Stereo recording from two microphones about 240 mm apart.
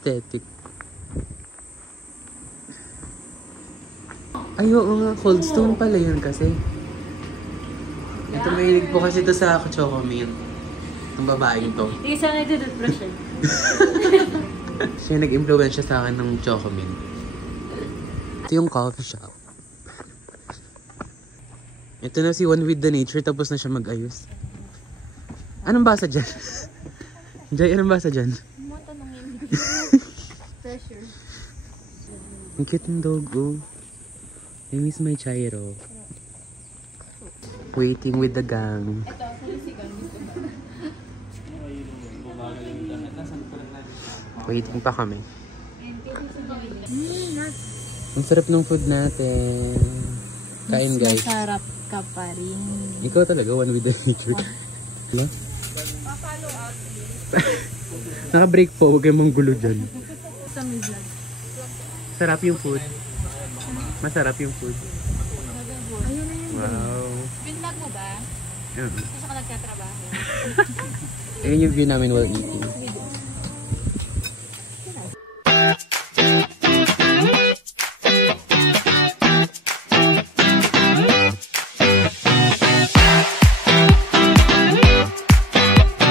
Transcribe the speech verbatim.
aesthetic. Ay, oo nga, Cold Stone pala yun kasi. Ito, mahilig po kasi ito sa Chocomilk. Itong babaeng to. Hindi sana ito toothbrush eh. Siya nag-impluensya sa akin ng Chocomilk. Ito yung coffee shop. Ito na si One with the Nature, tapos na siya mag-ayos. Anong basa dyan? Jay, anong basa dyan? Mo tanongin. Pressure. Ang cute ng dog, oh. I miss my Chairo. Waiting with the gang. Ito, salisigan. Waiting pa kami. Ang sarap ng food natin. Kain, guys. Masarap ka pa rin. Ikaw talaga, One with the Nature. Hello? Pa-follow out. Naka-break po, huwag kayong manggulo dyan. Sarap yung food. Masarap yung food. Ayun na yun. Wow. Binlag mo ba? Oo. Uh-huh. Gusto ka nagtatrabaho. Ayun yung view namin while eating.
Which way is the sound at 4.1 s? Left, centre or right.
Centre.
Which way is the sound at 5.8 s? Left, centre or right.
Centre.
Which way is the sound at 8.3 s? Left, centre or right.
Centre.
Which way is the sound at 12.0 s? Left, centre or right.
Left.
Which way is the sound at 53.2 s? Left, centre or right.
Centre.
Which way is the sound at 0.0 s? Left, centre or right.
Centre.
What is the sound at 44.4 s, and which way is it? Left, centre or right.
A man's voice, centre.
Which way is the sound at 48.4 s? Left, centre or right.
Right.